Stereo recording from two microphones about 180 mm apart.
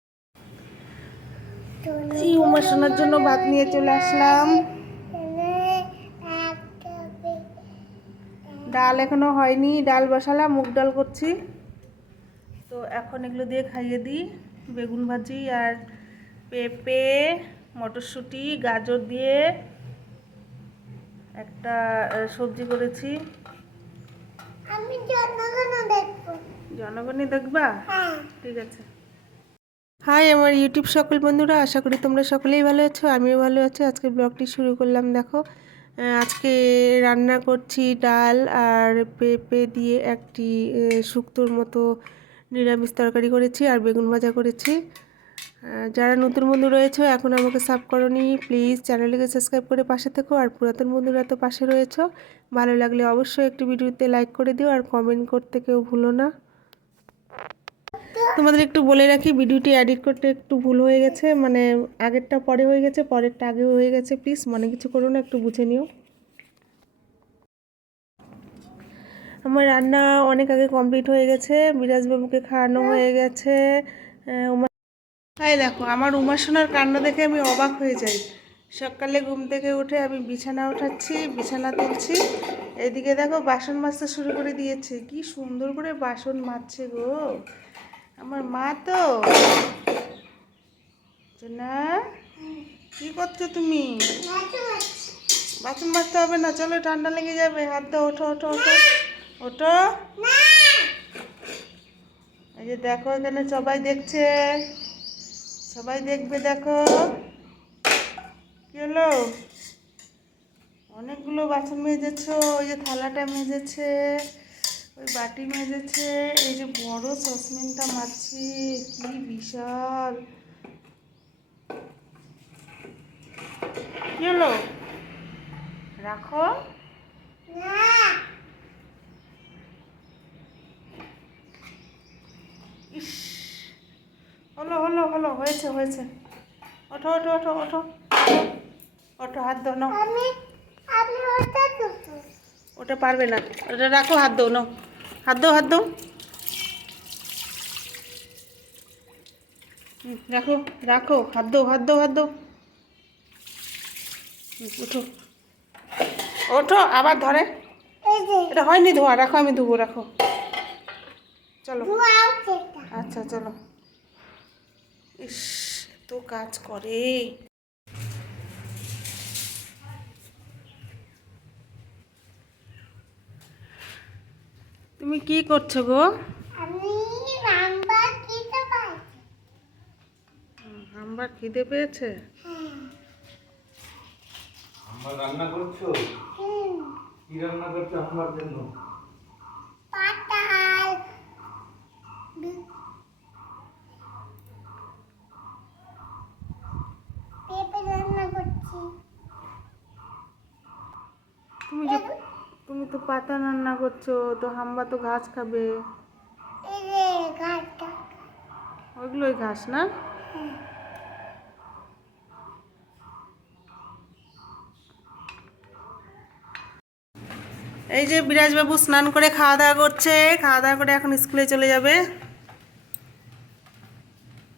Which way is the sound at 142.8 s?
10° right (ahead or behind).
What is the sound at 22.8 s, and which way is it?
Speech, 10° right (ahead or behind).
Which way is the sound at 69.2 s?
30° right (ahead or behind).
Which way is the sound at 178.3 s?
20° right (ahead or behind).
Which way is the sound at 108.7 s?
5° right (ahead or behind).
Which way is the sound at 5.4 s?
45° right (ahead or behind).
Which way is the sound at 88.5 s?
5° right (ahead or behind).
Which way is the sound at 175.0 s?
15° right (ahead or behind).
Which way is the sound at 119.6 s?
15° left (ahead or behind).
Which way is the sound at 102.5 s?
5° right (ahead or behind).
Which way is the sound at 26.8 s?
5° right (ahead or behind).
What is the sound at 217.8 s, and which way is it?
Speech, 10° right (ahead or behind).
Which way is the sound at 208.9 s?
5° left (ahead or behind).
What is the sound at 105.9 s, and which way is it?
A man's voice, 5° right (ahead or behind).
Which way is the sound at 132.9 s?
Centre (ahead or behind).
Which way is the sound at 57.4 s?
60° right (ahead or behind).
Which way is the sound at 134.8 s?
Centre (ahead or behind).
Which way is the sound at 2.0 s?
5° left (ahead or behind).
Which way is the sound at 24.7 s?
25° right (ahead or behind).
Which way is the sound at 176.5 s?
35° right (ahead or behind).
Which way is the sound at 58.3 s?
60° right (ahead or behind).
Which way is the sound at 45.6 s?
60° right (ahead or behind).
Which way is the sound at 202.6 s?
10° left (ahead or behind).